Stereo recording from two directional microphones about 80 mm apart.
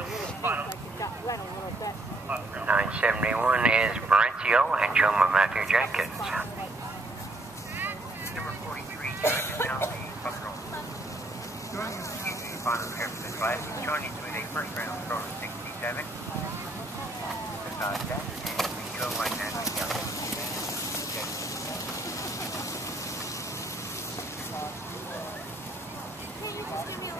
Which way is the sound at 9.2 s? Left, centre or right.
Left.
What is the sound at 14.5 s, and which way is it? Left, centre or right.
Speech, left.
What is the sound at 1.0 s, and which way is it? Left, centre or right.
Vehicle, left.